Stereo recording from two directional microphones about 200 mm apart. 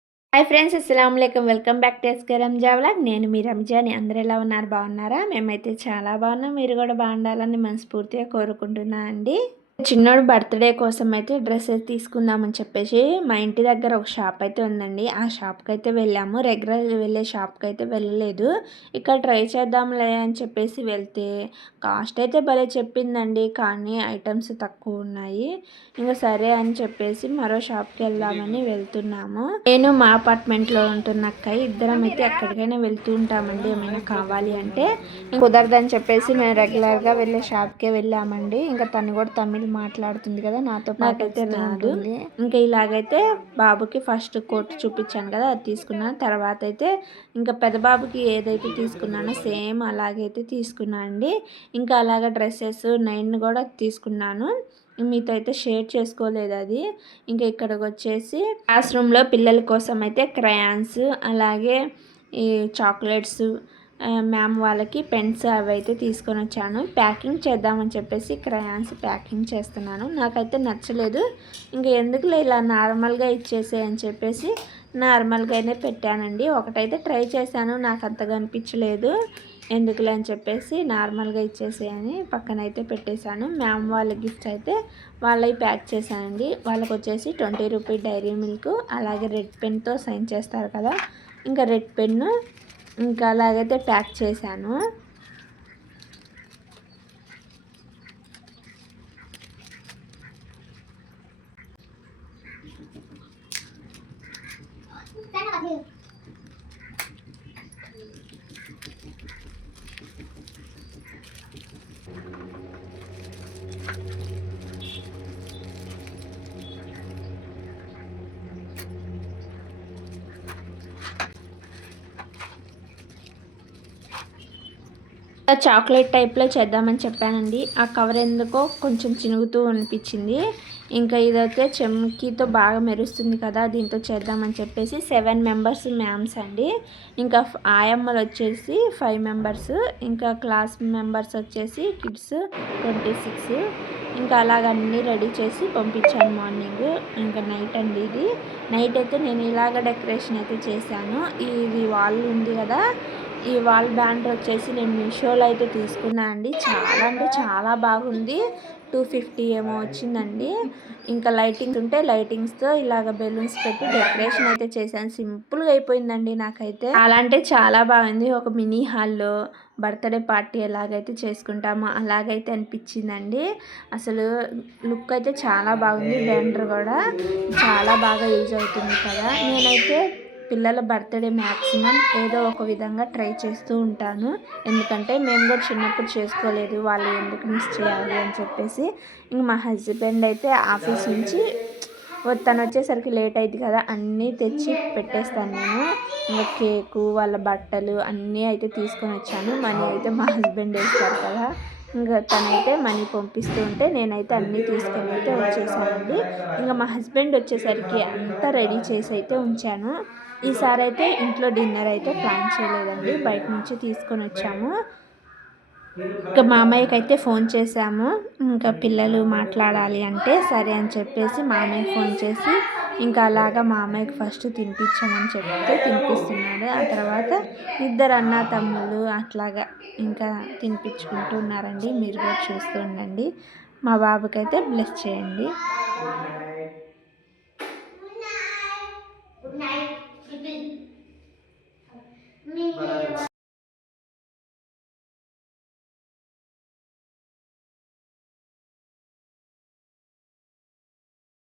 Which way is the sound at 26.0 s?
20° right (ahead or behind).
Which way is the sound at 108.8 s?
5° left (ahead or behind).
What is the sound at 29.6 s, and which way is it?
A woman's voice, 35° right (ahead or behind).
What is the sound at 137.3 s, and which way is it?
A woman's voice, 25° right (ahead or behind).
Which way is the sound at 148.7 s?
25° right (ahead or behind).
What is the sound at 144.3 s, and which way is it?
A woman's voice, 25° right (ahead or behind).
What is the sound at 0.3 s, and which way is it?
Speech, 35° right (ahead or behind).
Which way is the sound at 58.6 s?
35° right (ahead or behind).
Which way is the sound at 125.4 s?
35° right (ahead or behind).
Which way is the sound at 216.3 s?
25° right (ahead or behind).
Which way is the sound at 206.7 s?
15° right (ahead or behind).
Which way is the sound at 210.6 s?
20° right (ahead or behind).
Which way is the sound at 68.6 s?
25° right (ahead or behind).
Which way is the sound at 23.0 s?
25° right (ahead or behind).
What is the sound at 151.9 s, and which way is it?
A woman's voice, 20° right (ahead or behind).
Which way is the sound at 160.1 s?
20° right (ahead or behind).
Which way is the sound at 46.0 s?
30° right (ahead or behind).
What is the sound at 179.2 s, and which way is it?
A child's voice, 20° right (ahead or behind).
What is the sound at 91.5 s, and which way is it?
A woman's voice, 20° right (ahead or behind).